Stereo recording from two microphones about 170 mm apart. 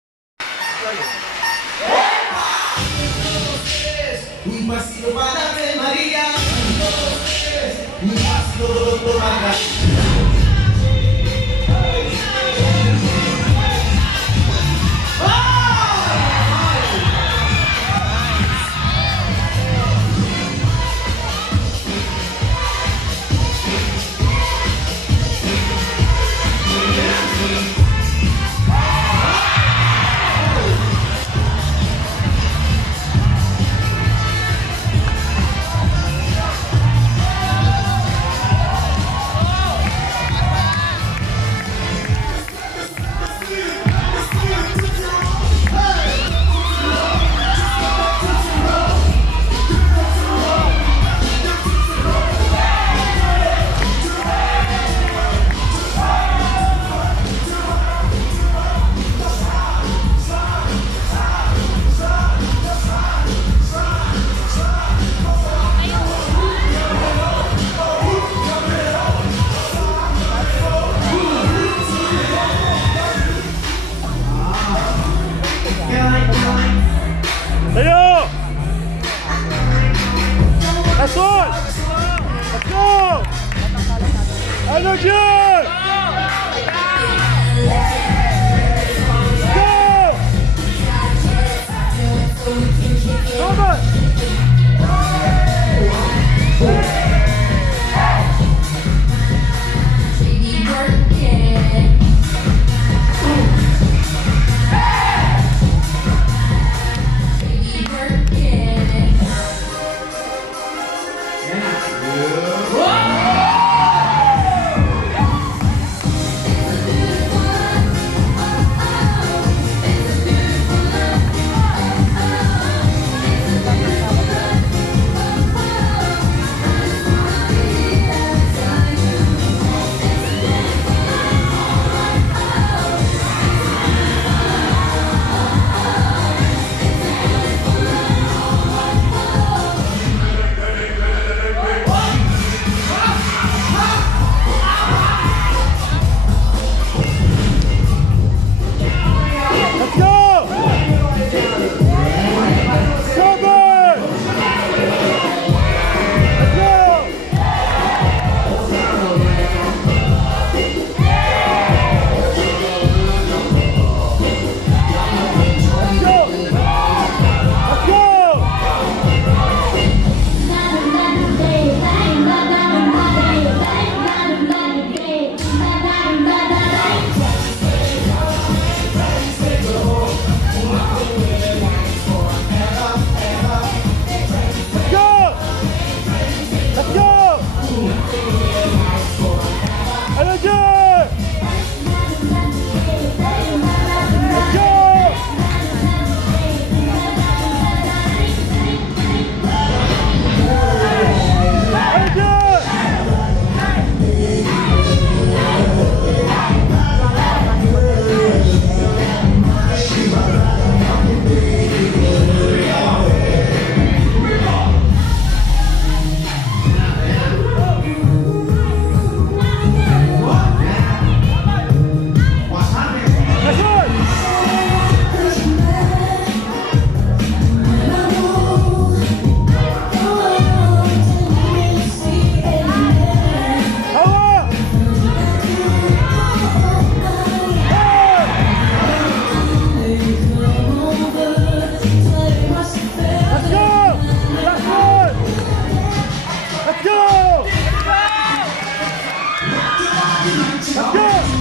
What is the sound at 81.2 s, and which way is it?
Music, 35° right (ahead or behind).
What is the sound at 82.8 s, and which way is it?
Run, 25° right (ahead or behind).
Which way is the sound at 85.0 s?
60° right (ahead or behind).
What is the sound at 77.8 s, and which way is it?
Music, 40° right (ahead or behind).